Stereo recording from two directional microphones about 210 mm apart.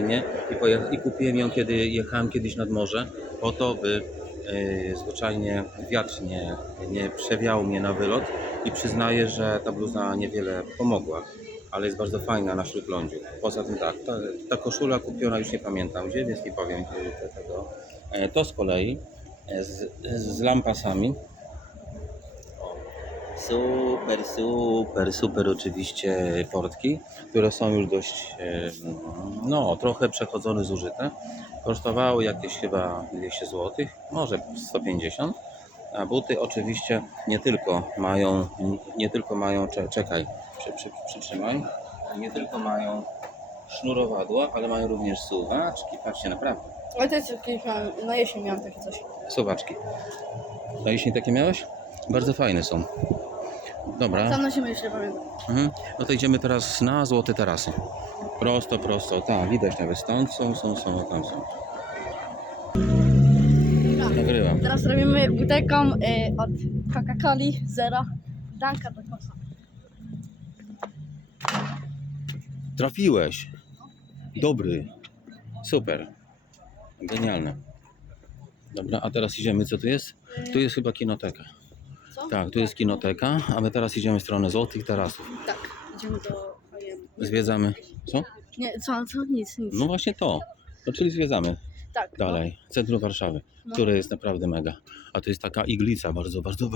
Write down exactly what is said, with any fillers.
Nie? I, pojecha- I kupiłem ją, kiedy jechałem kiedyś nad morze, po to, by yy, zwyczajnie wiatr nie, nie przewiał mnie na wylot i przyznaję, że ta bluza niewiele pomogła, ale jest bardzo fajna na śródlądziu. Poza tym tak, ta, ta koszula kupiona już nie pamiętam gdzie, więc nie powiem tego. To z kolei z, z lampasami. Super, super, super oczywiście portki, które są już dość, no trochę przechodzone, zużyte. Kosztowały jakieś chyba dwieście złotych, może sto pięćdziesiąt. A buty oczywiście nie tylko mają, nie tylko mają, czekaj, przy, przy, przytrzymaj, nie tylko mają sznurowadła, ale mają również suwaczki, patrzcie, naprawdę. Ale to jest kiedyś miałem, na jesień miałem takie coś. Suwaczki. Na jesień takie miałeś? Bardzo fajne są. Dobra. Tam nosimy jeszcze, pamiętam. Mhm. No to idziemy teraz na Złote Tarasy. Prosto, prosto, tam widać nawet stąd, są, są, są, tam są. No. Nagrywam. Teraz robimy butelką y, od Coca-Coli Zero Danka do kosa. Trafiłeś. Dobry. Super. Genialne. Dobra, a teraz idziemy, co tu jest? Tu jest chyba kinoteka. Co? Tak, tu jest kinoteka, a my teraz idziemy w stronę Złotych Tarasów. Tak, idziemy do... Zwiedzamy. Co? Nie, co, co? Nic, nic. No właśnie to. No, czyli zwiedzamy. Tak. Dalej. No. Centrum Warszawy, no. Które jest naprawdę mega. A to jest taka iglica bardzo, bardzo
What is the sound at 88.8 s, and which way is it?
A woman's voice, 10° left (ahead or behind).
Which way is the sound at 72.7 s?
30° left (ahead or behind).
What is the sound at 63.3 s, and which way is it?
Vehicle, 35° left (ahead or behind).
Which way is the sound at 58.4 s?
35° right (ahead or behind).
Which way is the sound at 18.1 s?
25° right (ahead or behind).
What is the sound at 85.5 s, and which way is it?
Speech, 55° left (ahead or behind).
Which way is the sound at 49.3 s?
5° left (ahead or behind).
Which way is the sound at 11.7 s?
5° right (ahead or behind).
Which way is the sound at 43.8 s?
40° right (ahead or behind).